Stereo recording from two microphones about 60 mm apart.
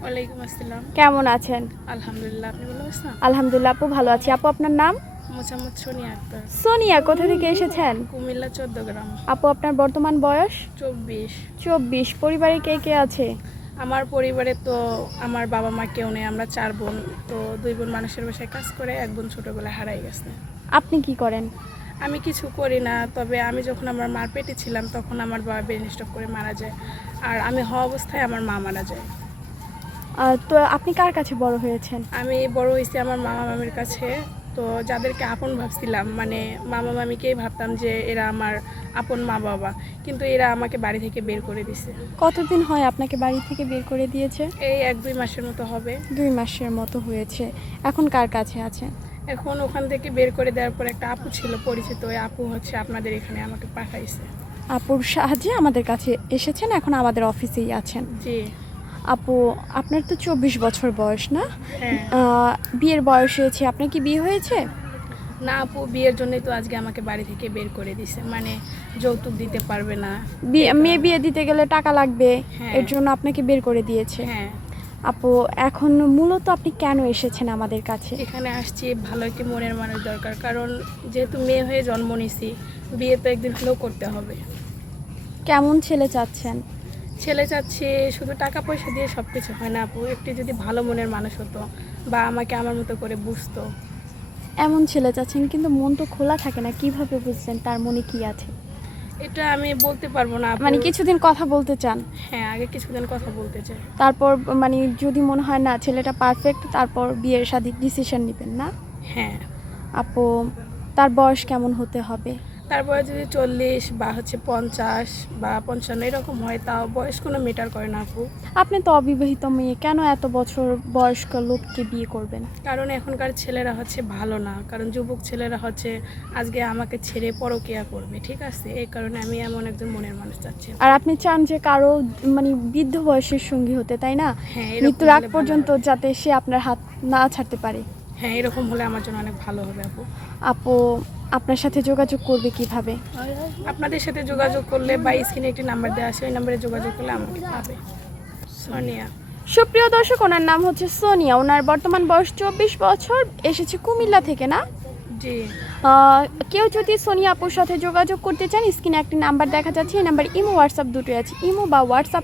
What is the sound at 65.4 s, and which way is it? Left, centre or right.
Speech, right.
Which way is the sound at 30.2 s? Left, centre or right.
Right.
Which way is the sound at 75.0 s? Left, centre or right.
Centre.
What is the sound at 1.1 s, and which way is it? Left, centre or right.
Speech, right.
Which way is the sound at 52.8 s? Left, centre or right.
Centre.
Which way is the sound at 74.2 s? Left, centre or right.
Right.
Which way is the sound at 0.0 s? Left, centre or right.
Centre.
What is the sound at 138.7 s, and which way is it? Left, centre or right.
Speech, centre.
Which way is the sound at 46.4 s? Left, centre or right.
Centre.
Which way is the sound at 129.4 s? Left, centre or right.
Centre.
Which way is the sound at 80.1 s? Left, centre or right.
Centre.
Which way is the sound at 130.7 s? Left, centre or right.
Centre.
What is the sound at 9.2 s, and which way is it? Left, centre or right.
Speech, right.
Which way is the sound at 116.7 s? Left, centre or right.
Right.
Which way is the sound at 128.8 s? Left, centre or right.
Right.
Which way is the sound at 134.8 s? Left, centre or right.
Centre.